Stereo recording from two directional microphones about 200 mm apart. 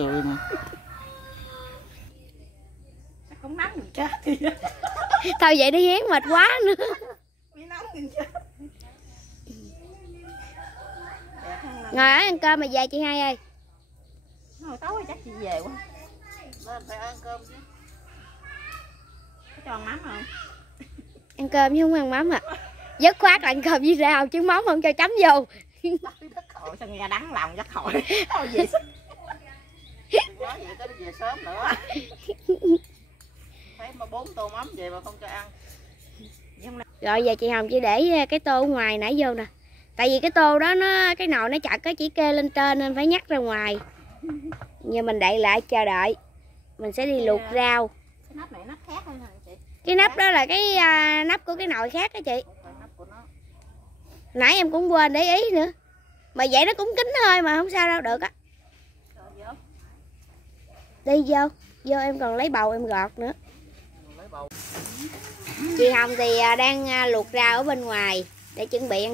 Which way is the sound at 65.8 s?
5° left (ahead or behind).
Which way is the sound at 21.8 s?
5° left (ahead or behind).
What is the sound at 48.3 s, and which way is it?
A woman's voice, 15° right (ahead or behind).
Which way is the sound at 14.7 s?
15° right (ahead or behind).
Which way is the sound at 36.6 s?
15° right (ahead or behind).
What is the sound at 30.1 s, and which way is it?
Speech, 5° left (ahead or behind).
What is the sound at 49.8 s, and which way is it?
A child's voice, 10° left (ahead or behind).